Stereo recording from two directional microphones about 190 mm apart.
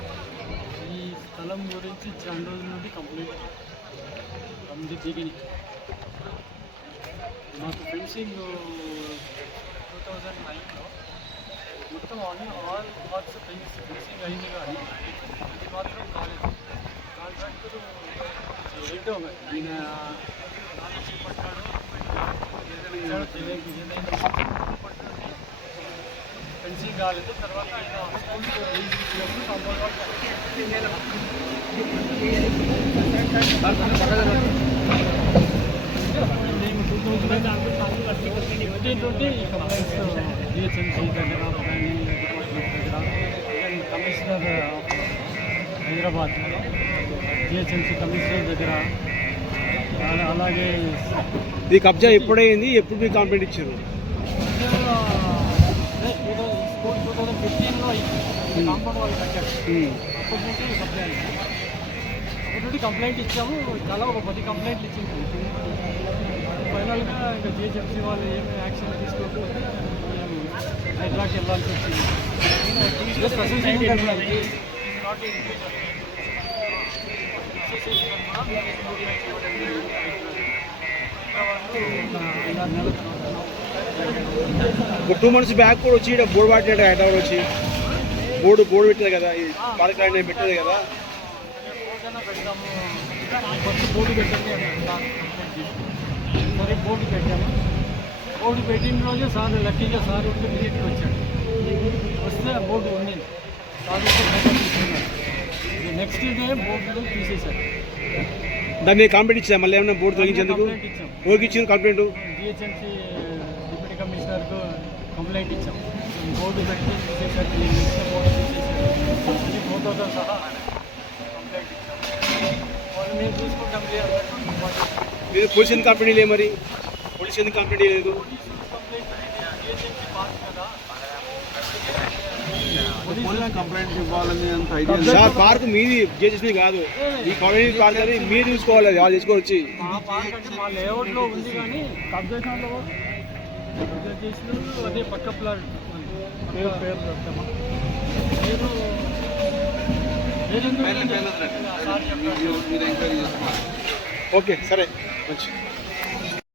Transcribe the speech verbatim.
ఈ స్థలం గురించి చాలా రోజుల నుండి కంప్లీట్ కంప్లీట్ దిగినాయి. మాకు ఫెన్సింగ్ టూ థౌజండ్ నైన్లో మొత్తం అన్ని ఆల్ వర్క్స్ ఫెన్స్ ఫెన్సింగ్ అయింది, కానీ ఇది మాత్రం కాలేదు. కాంట్రాక్టర్ ఏంటో ఈయన నాలుగు చేపట్టాడు, ఏదైనా ఏదైనా పట్టాడు, ఫెన్సింగ్ కాలేదు. తర్వాత ఆయన స్కూల్స్ రీజినప్పుడు కాంపౌండ్ వాల్ మేము టూ థౌజండ్ ఫిఫ్టీన్ నుండి కంప్లైంట్స్ జిహెచ్ఎంసీ దగ్గర, ప్లానింగ్ డిపార్ట్మెంట్ దగ్గర, commissioner of Hyderabad GHMC commissioner దగ్గర, అలాగే ఈ కబ్జా ఎప్పుడైంది, ఎప్పుడు మీకు కంప్లైంట్ ఇచ్చారు? టూ థౌజండ్ ఫిఫ్టీన్లో కాంపౌండ్ వాళ్ళు కట్టారు, అప్పటి నుండి కబ్జా అయింది. అప్పటి నుండి కంప్లైంట్ ఇచ్చాము, చాలా ఒక పది కంప్లైంట్లు ఇచ్చింది. ఫైనల్గా ఇంకా జిహెచ్ఎంసీ వాళ్ళు ఏమి యాక్షన్ తీసుకోకపోతే మేము హైదరాబాద్కి వెళ్ళాల్సి వచ్చింది. టూ మంత్స్ బ్యాక్ కూడా వచ్చి బోర్డు పట్టినట్టు హైదరాబాద్ వచ్చి బోర్డు బోర్డు పెట్టేది కదా, ఈ పార్క్ రాయడం పెట్టేది కదా, పెడతాము బోర్డు పెట్టండి సరే బోర్డు పెట్టాము. బోర్డు పెట్టిన రోజే సార్ లక్కీగా సార్ ఉంటే మీటింగ్ వచ్చాడు, వస్తే బోర్డు ఉండింది. సార్ తీసుకున్నారు, నెక్స్ట్ డే బోర్డు తీసేశారు. దాన్ని కంప్లైంట్ ఇచ్చాము, మళ్ళీ ఏమైనా బోర్డు తొలగించేందుకు ఓకే ఇచ్చింది కంప్లైంట్. జిహెచ్ఎంసీ డిప్యూటీ కమిషనర్కు కంప్లైంట్ ఇచ్చాం, బోర్డు పెట్టి తీసేశారు, బోర్డు తీసేశారు అని ఫోటోతో సహా కంప్లైంట్ ఇచ్చాం. వాళ్ళు మేము చూసుకుంటాం లేదు. పోలీస్ ఎందుకు కంప్లైంట్ లేదు? మరి పోలీస్ ఎందుకు కంప్లైంట్ లేదు? కంప్లైంట్ ఇవ్వాలని అంత ఐడియా సార్. పార్క్ మీది చేసేది కాదు, ఈ కమ్యూనిటీ పార్క్ అని మీరు చూసుకోవాలి, వాళ్ళు తీసుకోవచ్చు. మా పార్క్ అంటే మా లేఅవుట్లో ఉంది, కానీ కబ్జాలో కబ్జా చేసిన అదే పక్క ప్లాట్ పేరు పేరు చెప్తామా పేరు ఓకే సరే మంచి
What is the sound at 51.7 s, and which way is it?
Speech, 60° left (ahead or behind).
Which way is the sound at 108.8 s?
60° left (ahead or behind).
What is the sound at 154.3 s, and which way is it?
Speech, 60° left (ahead or behind).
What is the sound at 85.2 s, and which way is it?
Speech, 65° left (ahead or behind).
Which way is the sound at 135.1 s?
55° left (ahead or behind).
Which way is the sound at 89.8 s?
55° left (ahead or behind).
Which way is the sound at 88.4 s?
60° left (ahead or behind).